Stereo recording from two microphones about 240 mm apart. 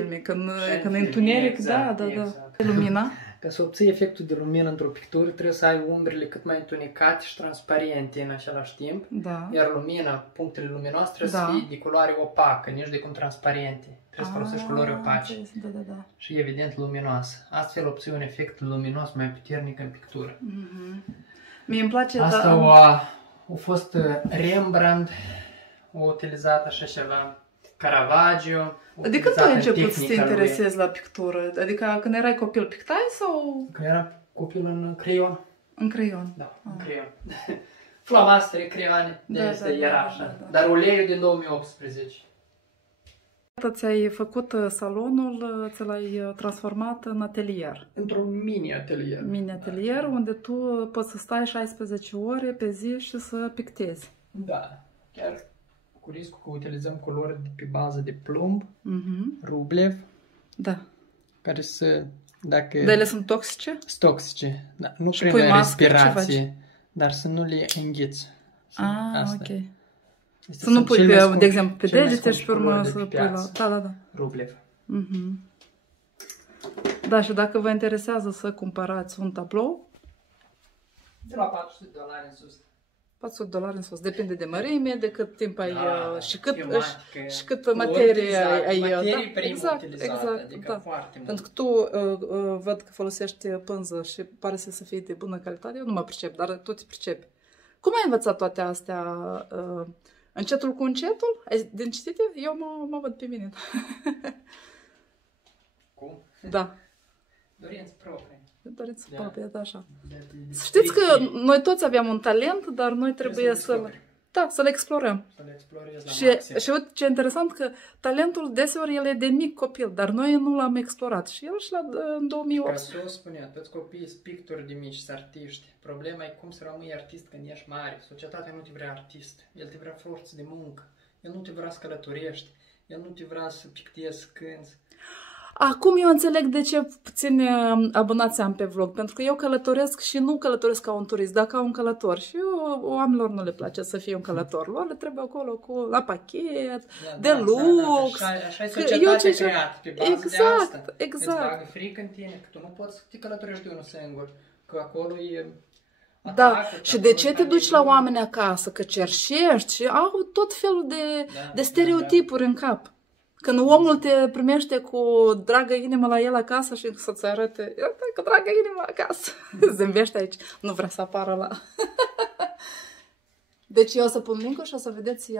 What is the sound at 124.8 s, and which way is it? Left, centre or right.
Speech, left.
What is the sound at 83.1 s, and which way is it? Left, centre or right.
Speech, centre.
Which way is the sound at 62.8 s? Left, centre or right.
Centre.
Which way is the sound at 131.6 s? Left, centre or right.
Left.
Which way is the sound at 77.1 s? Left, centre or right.
Centre.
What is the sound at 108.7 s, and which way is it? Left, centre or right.
Speech, centre.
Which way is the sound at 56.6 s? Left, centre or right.
Left.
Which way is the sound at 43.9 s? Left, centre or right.
Centre.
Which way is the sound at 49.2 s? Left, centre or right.
Centre.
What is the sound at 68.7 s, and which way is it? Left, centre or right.
Speech, centre.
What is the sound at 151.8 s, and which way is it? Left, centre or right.
Speech, left.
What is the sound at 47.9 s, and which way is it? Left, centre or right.
Speech, left.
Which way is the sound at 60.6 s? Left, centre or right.
Centre.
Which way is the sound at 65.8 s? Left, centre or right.
Left.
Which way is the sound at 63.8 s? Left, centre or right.
Left.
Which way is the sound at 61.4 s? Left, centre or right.
Left.